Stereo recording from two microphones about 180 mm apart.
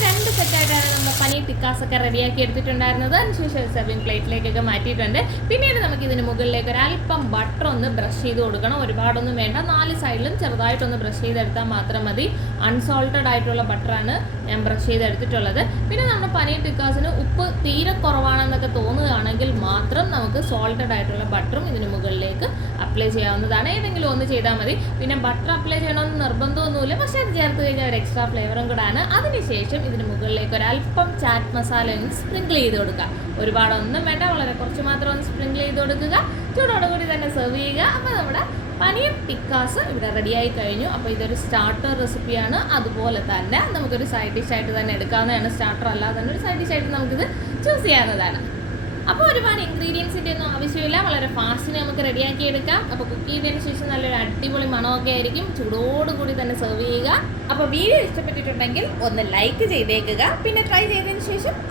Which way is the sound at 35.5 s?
30° right (ahead or behind).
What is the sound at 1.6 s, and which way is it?
A woman's voice, 30° right (ahead or behind).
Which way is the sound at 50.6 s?
30° right (ahead or behind).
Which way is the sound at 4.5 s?
25° right (ahead or behind).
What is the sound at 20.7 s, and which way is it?
A woman's voice, 30° right (ahead or behind).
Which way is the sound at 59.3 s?
35° right (ahead or behind).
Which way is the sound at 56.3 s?
30° right (ahead or behind).